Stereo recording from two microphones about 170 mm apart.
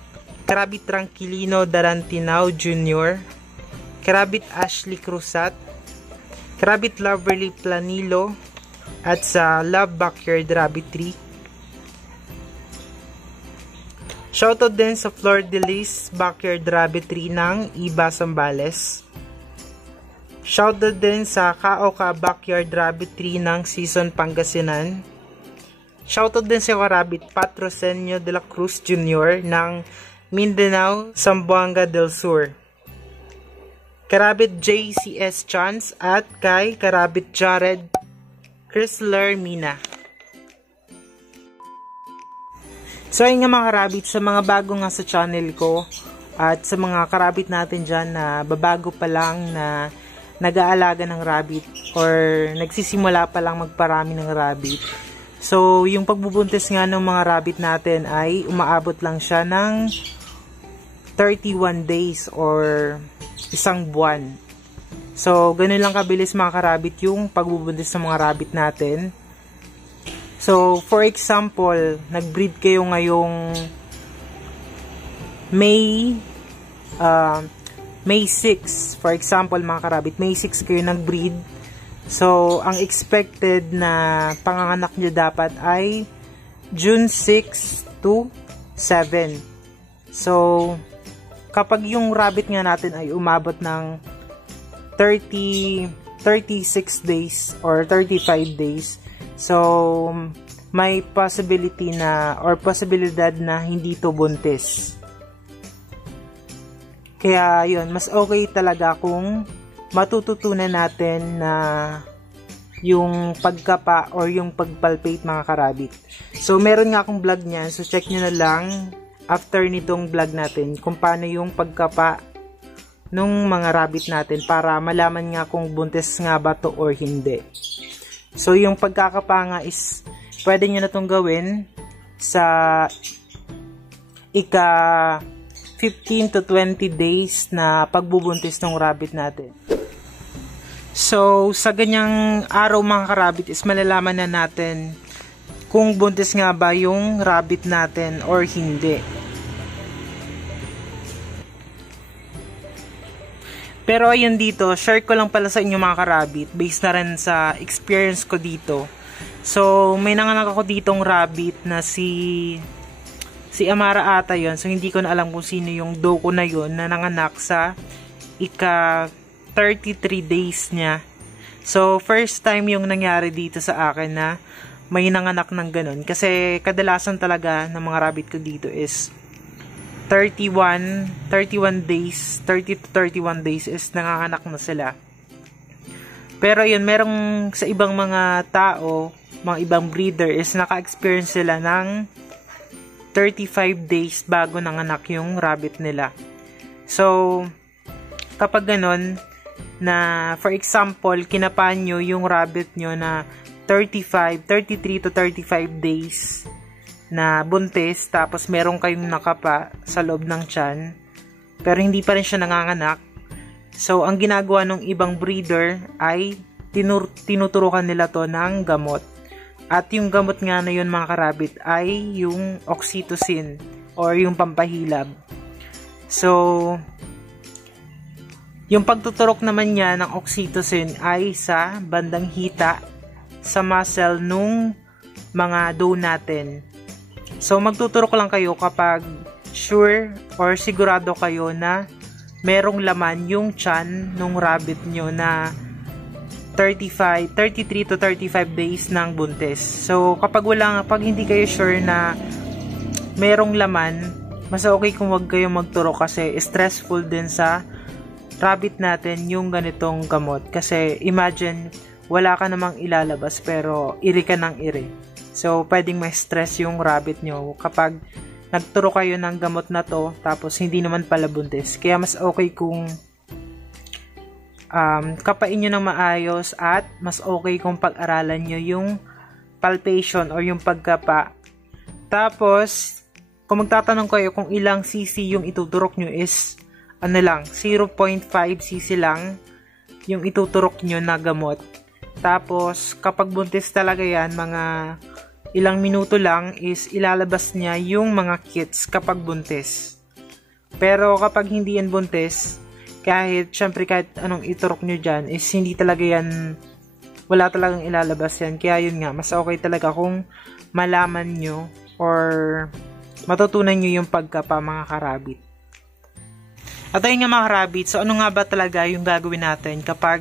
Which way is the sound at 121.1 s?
10° left (ahead or behind).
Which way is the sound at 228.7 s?
5° left (ahead or behind).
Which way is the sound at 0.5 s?
5° left (ahead or behind).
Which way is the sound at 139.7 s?
Centre (ahead or behind).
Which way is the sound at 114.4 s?
15° left (ahead or behind).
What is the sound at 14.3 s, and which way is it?
Speech, 10° left (ahead or behind).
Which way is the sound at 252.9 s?
5° left (ahead or behind).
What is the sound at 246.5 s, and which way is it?
A woman's voice, 5° left (ahead or behind).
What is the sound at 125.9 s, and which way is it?
Speech, 20° left (ahead or behind).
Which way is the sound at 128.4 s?
15° left (ahead or behind).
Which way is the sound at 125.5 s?
5° left (ahead or behind).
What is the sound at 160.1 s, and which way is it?
Speech, centre (ahead or behind).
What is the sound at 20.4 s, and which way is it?
Speech, 10° left (ahead or behind).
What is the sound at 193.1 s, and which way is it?
A woman's voice, centre (ahead or behind).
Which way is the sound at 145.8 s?
20° left (ahead or behind).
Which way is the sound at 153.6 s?
5° left (ahead or behind).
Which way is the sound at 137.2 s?
20° left (ahead or behind).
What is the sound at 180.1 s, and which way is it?
Speech, centre (ahead or behind).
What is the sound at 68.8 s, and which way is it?
A woman's voice, 15° left (ahead or behind).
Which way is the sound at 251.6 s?
5° left (ahead or behind).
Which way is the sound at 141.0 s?
10° left (ahead or behind).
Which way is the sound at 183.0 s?
Centre (ahead or behind).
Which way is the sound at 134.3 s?
20° left (ahead or behind).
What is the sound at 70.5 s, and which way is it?
A woman's voice, 15° left (ahead or behind).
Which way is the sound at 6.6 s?
5° left (ahead or behind).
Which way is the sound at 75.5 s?
15° left (ahead or behind).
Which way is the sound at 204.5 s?
10° left (ahead or behind).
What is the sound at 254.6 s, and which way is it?
Speech, 10° left (ahead or behind).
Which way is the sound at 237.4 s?
5° left (ahead or behind).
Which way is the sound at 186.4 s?
5° left (ahead or behind).